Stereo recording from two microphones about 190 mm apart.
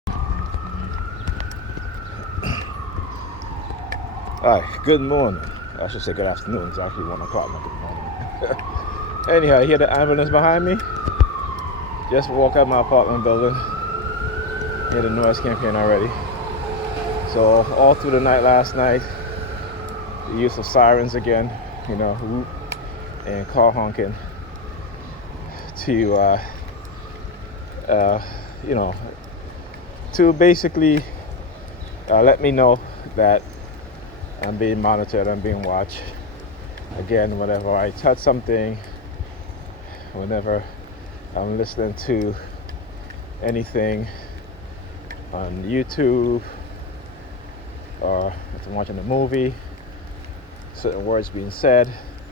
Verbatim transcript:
Alright, good morning. I should say good afternoon. It's actually one o'clock, not good morning. Anyhow, I hear the ambulance behind me. Just walk out my apartment building. Hear the noise campaign already. So all through the night last night, the use of sirens again, you know, whoop, and car honking to, uh, uh, you know, to basically uh, let me know that I'm being monitored, I'm being watched. Again, whenever I touch something, whenever I'm listening to anything on YouTube, or if I'm watching a movie, certain words being said,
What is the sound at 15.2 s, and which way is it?
Speech, 45° left (ahead or behind).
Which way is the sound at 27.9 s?
40° left (ahead or behind).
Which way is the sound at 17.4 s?
45° left (ahead or behind).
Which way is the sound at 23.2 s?
45° left (ahead or behind).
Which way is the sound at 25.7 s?
45° left (ahead or behind).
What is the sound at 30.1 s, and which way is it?
Speech, 45° left (ahead or behind).